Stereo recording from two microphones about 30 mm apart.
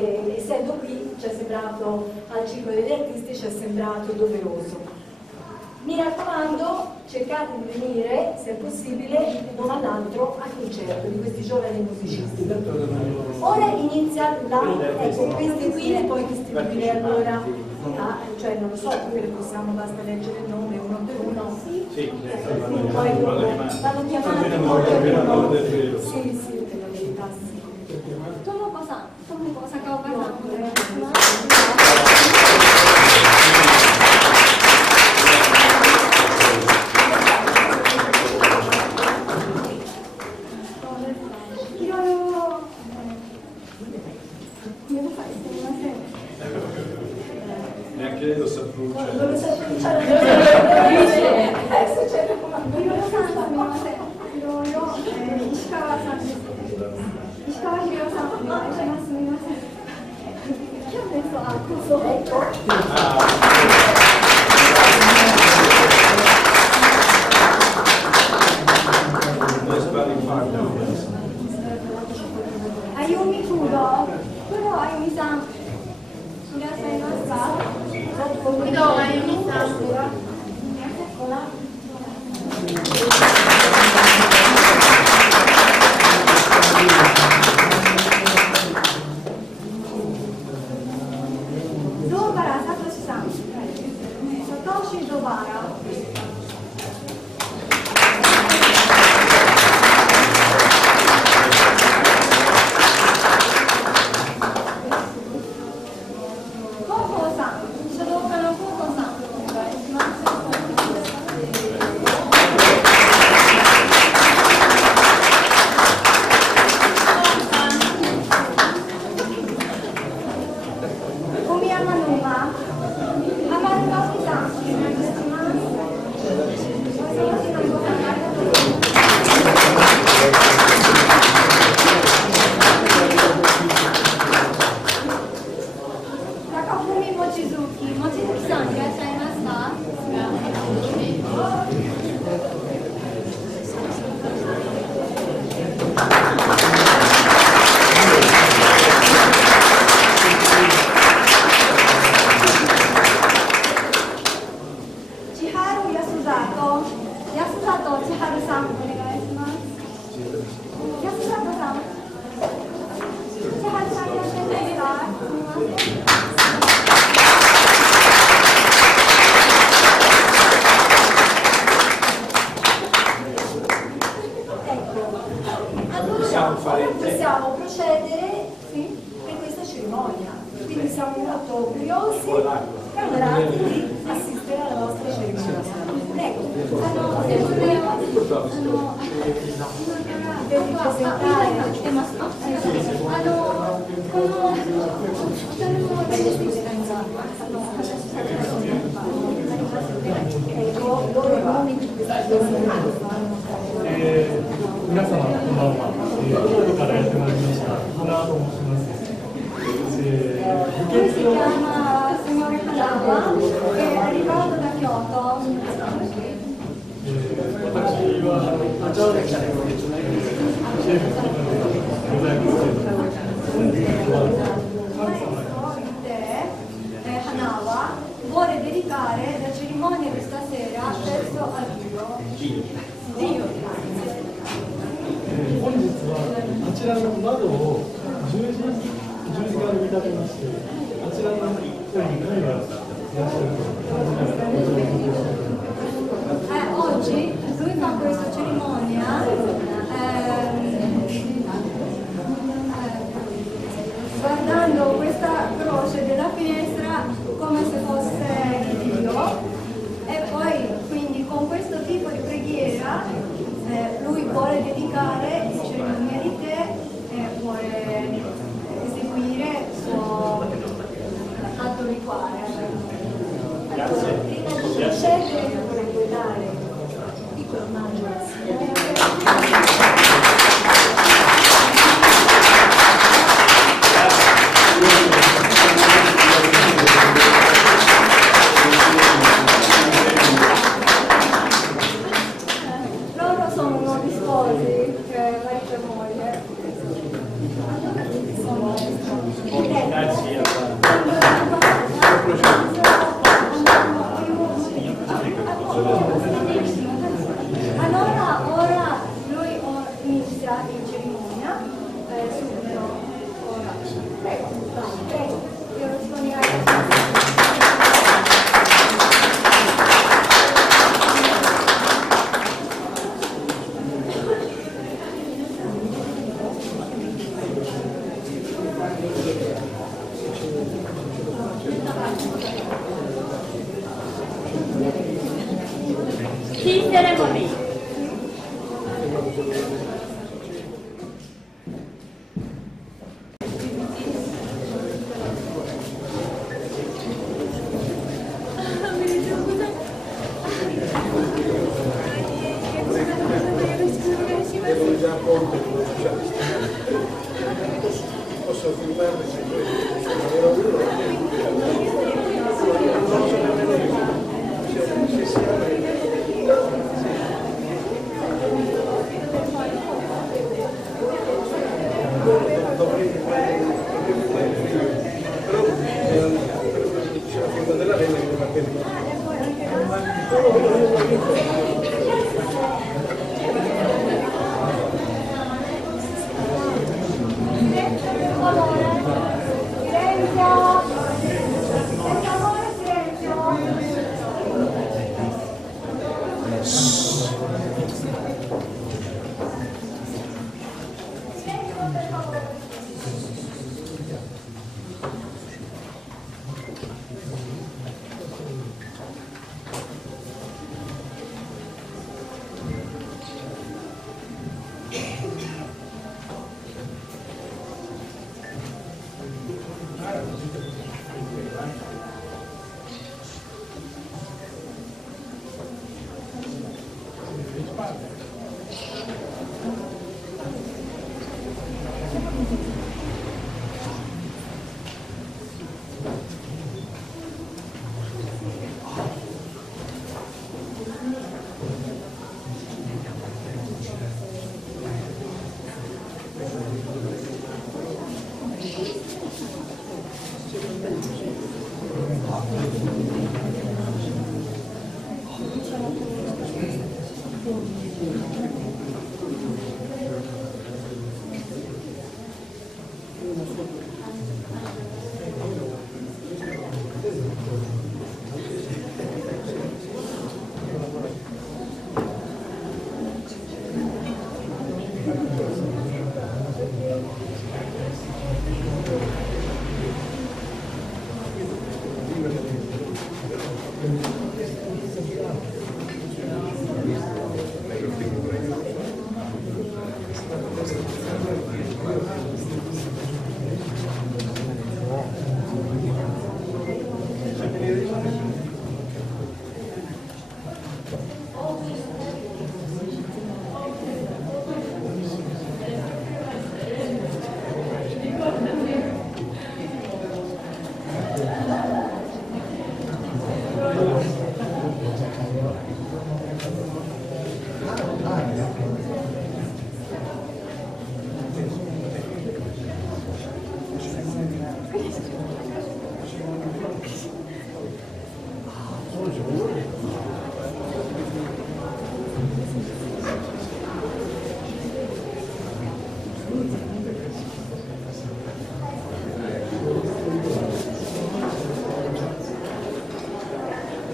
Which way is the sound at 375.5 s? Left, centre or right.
Centre.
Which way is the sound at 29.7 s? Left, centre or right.
Centre.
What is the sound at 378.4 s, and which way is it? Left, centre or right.
Speech, centre.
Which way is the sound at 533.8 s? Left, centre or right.
Centre.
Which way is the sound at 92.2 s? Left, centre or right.
Centre.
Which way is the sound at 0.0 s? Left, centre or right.
Centre.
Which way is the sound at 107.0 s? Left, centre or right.
Centre.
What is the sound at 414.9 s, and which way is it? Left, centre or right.
Music, centre.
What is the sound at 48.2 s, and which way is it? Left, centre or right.
A man's voice, centre.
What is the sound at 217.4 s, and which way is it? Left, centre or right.
A man's voice, centre.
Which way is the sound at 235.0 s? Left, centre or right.
Centre.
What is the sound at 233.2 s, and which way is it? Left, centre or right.
A woman's voice, centre.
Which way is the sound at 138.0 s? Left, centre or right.
Centre.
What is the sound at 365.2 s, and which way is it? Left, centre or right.
Speech, centre.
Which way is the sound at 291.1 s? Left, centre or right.
Centre.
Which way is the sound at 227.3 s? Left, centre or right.
Centre.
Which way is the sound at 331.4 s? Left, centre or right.
Centre.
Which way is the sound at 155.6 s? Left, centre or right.
Centre.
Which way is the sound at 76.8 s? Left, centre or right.
Centre.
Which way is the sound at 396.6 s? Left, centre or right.
Centre.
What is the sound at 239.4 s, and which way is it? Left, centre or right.
Speech, centre.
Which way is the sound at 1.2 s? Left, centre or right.
Centre.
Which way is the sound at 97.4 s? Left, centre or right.
Centre.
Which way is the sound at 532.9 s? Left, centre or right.
Centre.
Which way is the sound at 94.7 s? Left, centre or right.
Centre.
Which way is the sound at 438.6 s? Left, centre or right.
Centre.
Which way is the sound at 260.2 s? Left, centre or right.
Centre.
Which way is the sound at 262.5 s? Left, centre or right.
Centre.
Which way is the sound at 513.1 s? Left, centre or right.
Centre.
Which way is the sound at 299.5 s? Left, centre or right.
Centre.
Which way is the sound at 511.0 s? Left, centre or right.
Centre.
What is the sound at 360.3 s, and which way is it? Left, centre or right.
Speech, centre.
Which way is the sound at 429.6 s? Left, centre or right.
Centre.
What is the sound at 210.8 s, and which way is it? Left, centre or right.
Music, centre.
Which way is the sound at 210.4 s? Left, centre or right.
Centre.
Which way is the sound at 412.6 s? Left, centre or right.
Centre.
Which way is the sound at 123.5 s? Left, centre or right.
Centre.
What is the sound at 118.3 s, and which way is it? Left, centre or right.
Bird, centre.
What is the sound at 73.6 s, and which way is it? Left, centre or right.
A woman's voice, centre.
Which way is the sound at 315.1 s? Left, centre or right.
Centre.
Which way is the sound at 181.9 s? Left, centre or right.
Centre.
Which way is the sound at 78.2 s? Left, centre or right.
Centre.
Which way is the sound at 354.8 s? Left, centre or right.
Centre.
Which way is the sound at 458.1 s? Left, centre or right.
Centre.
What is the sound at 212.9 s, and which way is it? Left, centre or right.
A man's voice, centre.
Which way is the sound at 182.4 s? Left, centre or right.
Centre.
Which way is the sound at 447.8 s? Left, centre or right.
Centre.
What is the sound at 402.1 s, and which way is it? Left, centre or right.
Music, centre.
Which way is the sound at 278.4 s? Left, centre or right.
Centre.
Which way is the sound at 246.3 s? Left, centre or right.
Centre.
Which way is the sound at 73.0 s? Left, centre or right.
Centre.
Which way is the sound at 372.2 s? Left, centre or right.
Centre.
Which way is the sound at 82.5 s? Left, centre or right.
Centre.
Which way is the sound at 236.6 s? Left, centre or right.
Centre.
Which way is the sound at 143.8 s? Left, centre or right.
Centre.